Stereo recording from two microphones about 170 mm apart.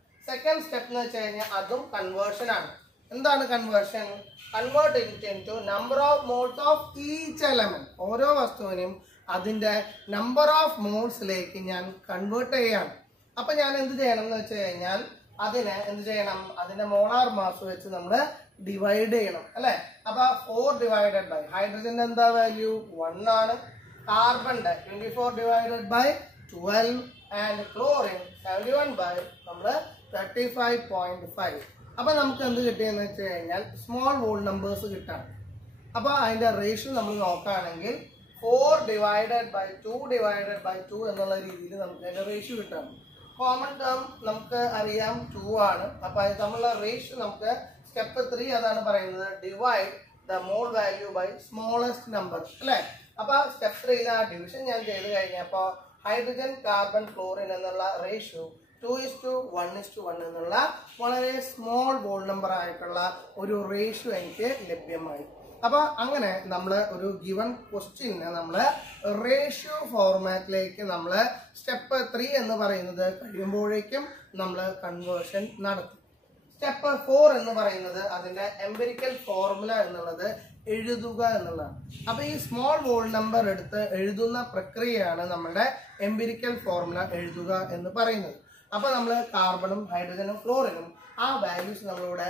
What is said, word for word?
Second step എന്ന് വെച്ച് കഴിഞ്ഞാൽ അതും കൺവേർഷൻ ആണ്. എന്താണ് conversion? Convert it into number of moles of each element. ഓരോ വസ്തുവിനും അതിന്റെ നമ്പർ ഓഫ് മോൾസിലേക്ക് ഞാൻ കൺവേർട്ട് ചെയ്യാണ്. അപ്പൊ ഞാൻ എന്ത് ചെയ്യണം എന്ന് വെച്ച് കഴിഞ്ഞാൽ അതിനെ എന്ത് ചെയ്യണം? അതിന്റെ മോളാർ മാസ് വെച്ച് നമ്മൾ ഡിവൈഡ് ചെയ്യണം അല്ലെ. അപ്പൊ ഫോർ ഡിവൈഡഡ് ബൈ ഹൈഡ്രജന്റെ എന്താ വാല്യൂ? വൺ ആണ്. കാർബണിന്റെ twenty four divided by twelve and chlorine seventy one by നമ്മള് തേർട്ടി ഫൈവ് പോയിന്റ് ഫൈവ്. അപ്പൊ നമുക്ക് എന്ത് കിട്ടിയെന്ന് വെച്ച് കഴിഞ്ഞാൽ സ്മോൾ വോൾ നമ്പേഴ്സ് കിട്ടാണ്. അപ്പൊ അതിന്റെ റേഷ്യോ നമ്മൾ നോക്കുകയാണെങ്കിൽ four divided by two divided by two എന്നുള്ള രീതിയിൽ നമുക്ക് അതിന്റെ റേഷ്യോ കിട്ടാണ്. കോമൺ ടേം നമുക്ക് അറിയാം ടു ആണ്. അപ്പൊ അത് തമ്മിലുള്ള റേഷ്യോ നമുക്ക് സ്റ്റെപ്പ് ത്രീ അതാണ് പറയുന്നത്, divide the mall value by smallest number അല്ലെ. അപ്പൊ സ്റ്റെപ്പ് ത്രീയിൽ ആ ഡിവിഷൻ ഞാൻ ചെയ്ത് കഴിഞ്ഞപ്പോ ഹൈഡ്രജൻ കാർബൺ ക്ലോറിൻ എന്നുള്ള ratio two is to one is to one എന്നുള്ള വളരെ സ്മോൾ വോൾ നമ്പർ ആയിട്ടുള്ള ഒരു റേഷ്യോ എനിക്ക് ലഭ്യമായി. അപ്പൊ അങ്ങനെ നമ്മൾ ഒരു ഗിവൺ ക്വസ്റ്റ്യനെ നമ്മള് റേഷ്യോ ഫോർമാറ്റിലേക്ക് നമ്മള് സ്റ്റെപ്പ് ത്രീ എന്ന് പറയുന്നത് കഴിയുമ്പോഴേക്കും നമ്മൾ കൺവേർഷൻ നടത്തും. സ്റ്റെപ്പ് ഫോർ എന്ന് പറയുന്നത് അതിന്റെ എംപിരിക്കൽ ഫോർമുല എന്നുള്ളത് എഴുതുക എന്നുള്ളതാണ്. അപ്പൊ ഈ സ്മോൾ വോൾ നമ്പർ എടുത്ത് എഴുതുന്ന പ്രക്രിയയാണ് നമ്മുടെ എംപിരിക്കൽ ഫോർമുല എഴുതുക എന്ന് പറയുന്നത്. അപ്പൊ നമ്മൾ കാർബണും ഹൈഡ്രജനും ക്ലോറിനും ആ വാല്യൂസ് നമ്മളിവിടെ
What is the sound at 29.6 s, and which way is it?
A woman's voice, 10° left (ahead or behind).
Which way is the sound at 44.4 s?
10° left (ahead or behind).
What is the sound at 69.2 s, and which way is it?
Speech, 10° left (ahead or behind).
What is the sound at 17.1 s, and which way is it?
Speech, 10° left (ahead or behind).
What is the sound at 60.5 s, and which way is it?
Speech, 15° left (ahead or behind).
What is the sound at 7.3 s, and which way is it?
Speech, 5° left (ahead or behind).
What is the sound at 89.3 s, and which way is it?
Speech, 10° left (ahead or behind).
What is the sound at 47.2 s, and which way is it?
Speech, 10° left (ahead or behind).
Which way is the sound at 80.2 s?
5° left (ahead or behind).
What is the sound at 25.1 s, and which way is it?
A woman's voice, 10° left (ahead or behind).